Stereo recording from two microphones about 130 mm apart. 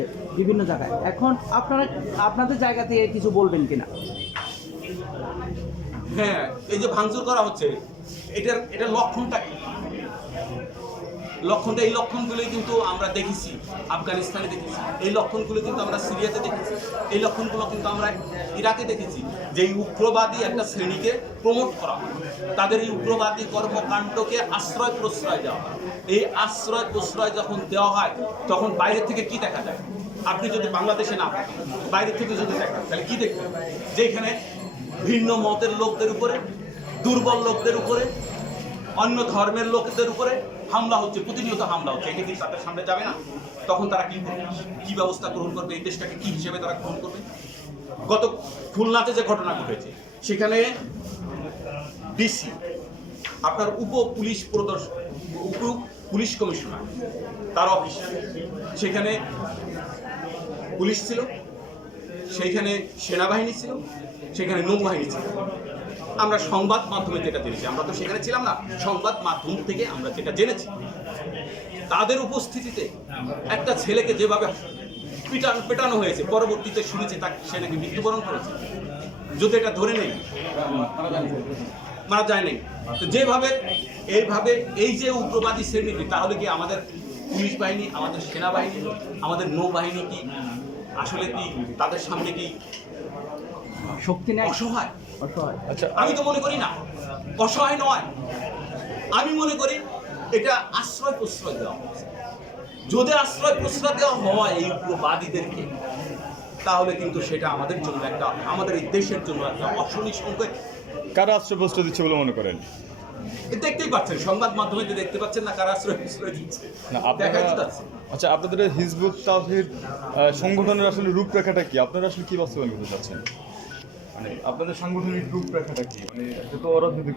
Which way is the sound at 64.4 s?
5° left (ahead or behind).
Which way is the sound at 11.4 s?
Centre (ahead or behind).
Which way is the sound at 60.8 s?
5° left (ahead or behind).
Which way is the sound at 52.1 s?
Centre (ahead or behind).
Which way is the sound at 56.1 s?
Centre (ahead or behind).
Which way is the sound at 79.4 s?
Centre (ahead or behind).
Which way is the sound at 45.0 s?
Centre (ahead or behind).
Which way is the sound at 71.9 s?
Centre (ahead or behind).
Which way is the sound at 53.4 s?
Centre (ahead or behind).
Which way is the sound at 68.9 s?
5° right (ahead or behind).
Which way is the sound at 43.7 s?
5° right (ahead or behind).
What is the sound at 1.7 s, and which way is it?
A woman's voice, 45° left (ahead or behind).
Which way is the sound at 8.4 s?
Centre (ahead or behind).